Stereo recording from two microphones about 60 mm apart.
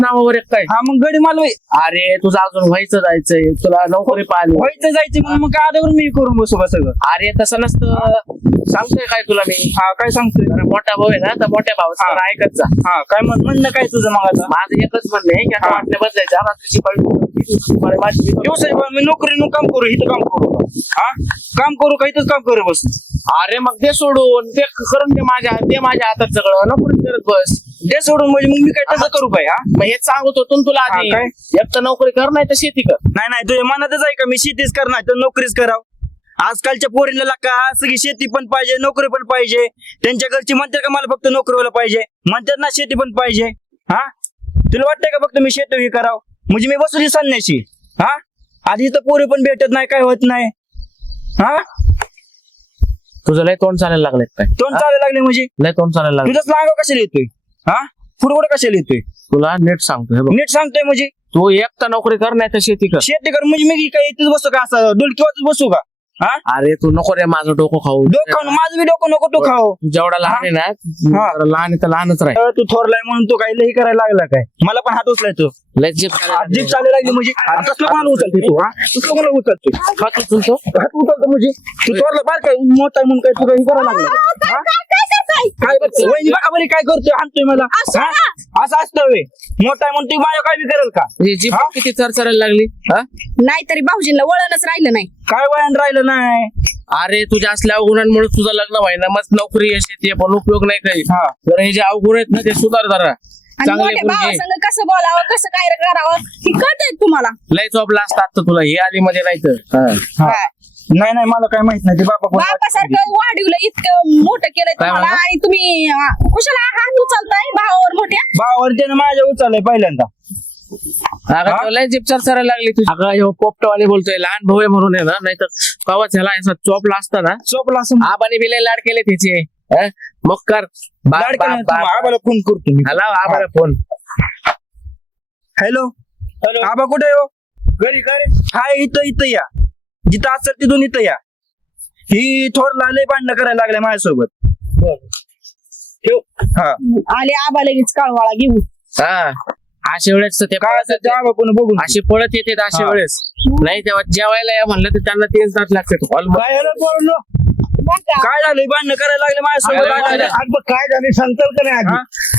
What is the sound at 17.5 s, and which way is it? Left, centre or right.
Speech, right.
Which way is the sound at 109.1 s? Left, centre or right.
Right.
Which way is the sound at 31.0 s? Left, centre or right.
Centre.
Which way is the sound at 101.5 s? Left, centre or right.
Centre.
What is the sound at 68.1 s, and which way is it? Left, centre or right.
Speech, centre.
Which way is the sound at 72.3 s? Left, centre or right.
Centre.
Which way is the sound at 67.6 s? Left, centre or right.
Right.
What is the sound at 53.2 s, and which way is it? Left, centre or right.
Speech, centre.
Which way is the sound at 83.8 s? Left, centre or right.
Left.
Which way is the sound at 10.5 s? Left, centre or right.
Centre.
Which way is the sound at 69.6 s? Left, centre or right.
Centre.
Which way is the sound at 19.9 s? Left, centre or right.
Centre.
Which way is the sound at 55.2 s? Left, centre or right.
Centre.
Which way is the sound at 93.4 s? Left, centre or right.
Centre.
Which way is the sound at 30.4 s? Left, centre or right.
Centre.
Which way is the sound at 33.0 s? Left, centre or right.
Centre.